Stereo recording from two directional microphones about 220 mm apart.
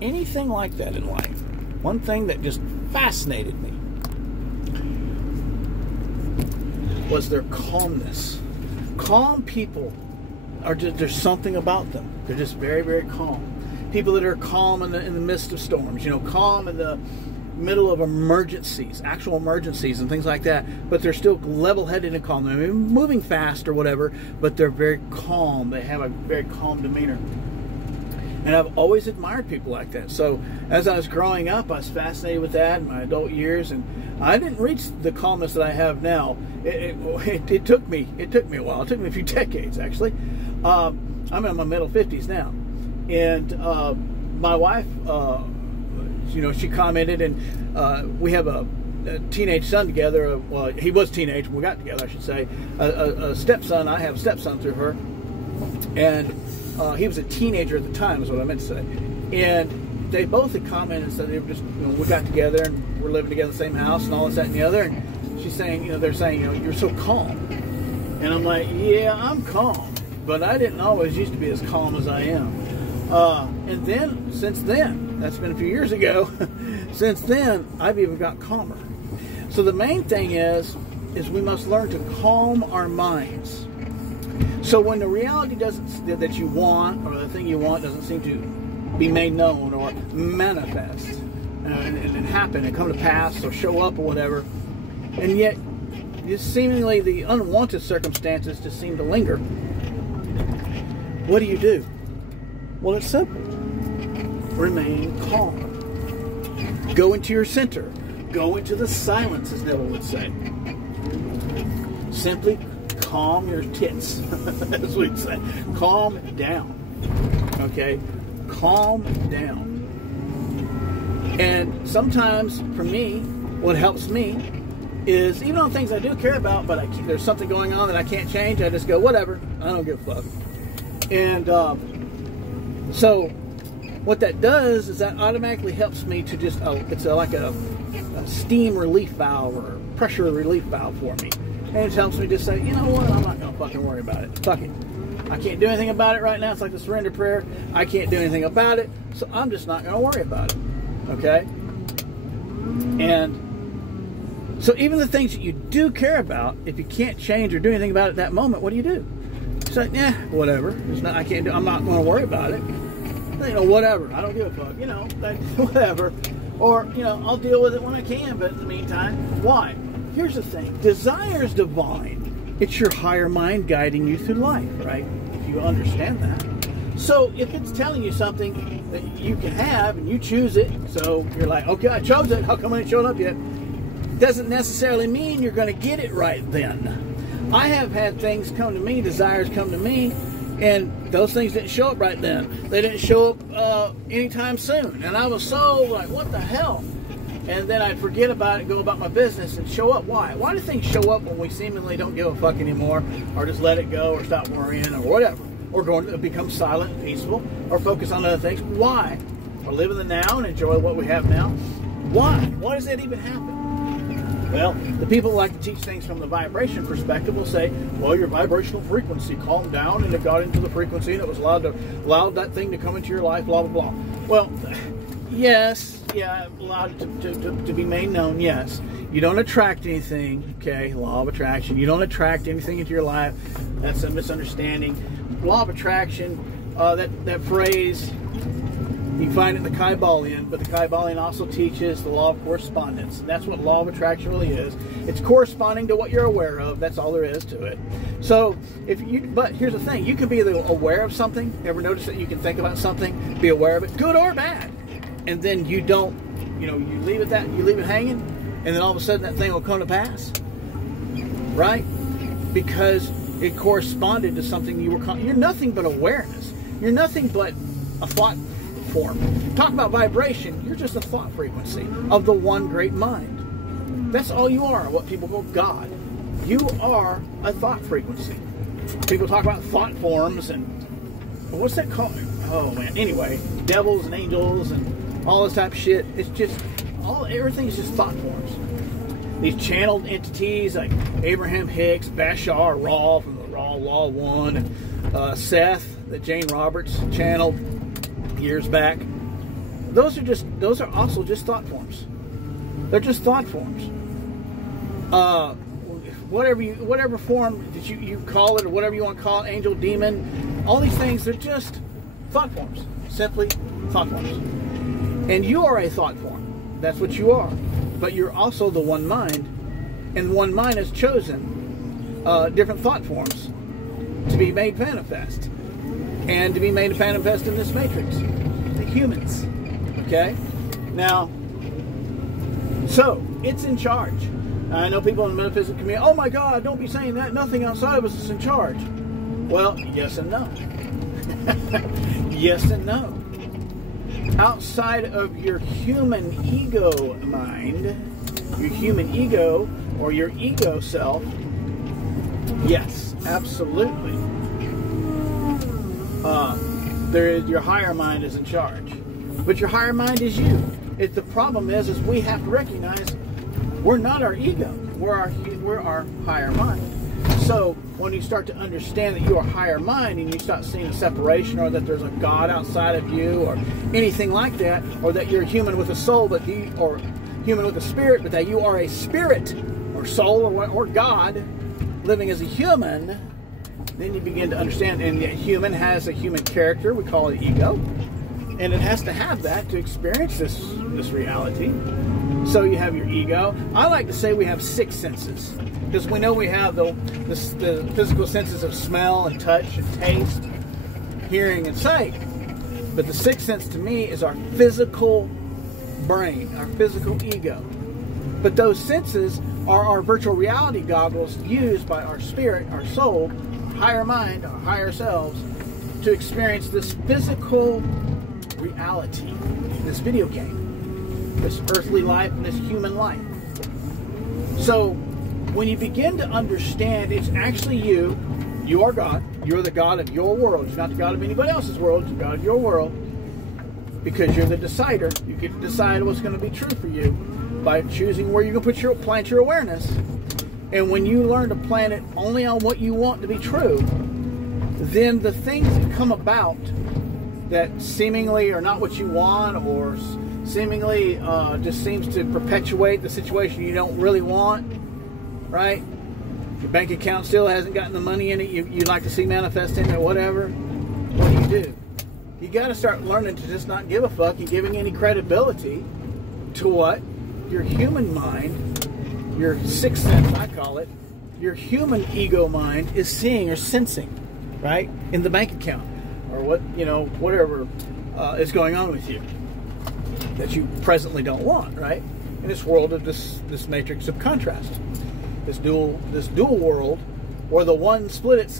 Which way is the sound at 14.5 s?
55° right (ahead or behind).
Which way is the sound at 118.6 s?
50° right (ahead or behind).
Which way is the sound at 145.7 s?
55° right (ahead or behind).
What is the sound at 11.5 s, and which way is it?
Speech, 35° right (ahead or behind).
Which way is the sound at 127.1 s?
50° right (ahead or behind).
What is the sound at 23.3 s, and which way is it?
Speech, 55° right (ahead or behind).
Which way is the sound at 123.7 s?
50° right (ahead or behind).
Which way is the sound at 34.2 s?
55° right (ahead or behind).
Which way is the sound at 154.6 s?
50° right (ahead or behind).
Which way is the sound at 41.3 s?
55° right (ahead or behind).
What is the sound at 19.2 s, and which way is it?
Speech, 55° right (ahead or behind).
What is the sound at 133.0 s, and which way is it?
Speech, 50° right (ahead or behind).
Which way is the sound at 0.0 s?
25° right (ahead or behind).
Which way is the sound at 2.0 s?
30° right (ahead or behind).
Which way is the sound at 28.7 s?
55° right (ahead or behind).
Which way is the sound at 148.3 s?
50° right (ahead or behind).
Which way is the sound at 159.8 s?
50° right (ahead or behind).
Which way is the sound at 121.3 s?
50° right (ahead or behind).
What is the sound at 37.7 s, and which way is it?
Speech, 55° right (ahead or behind).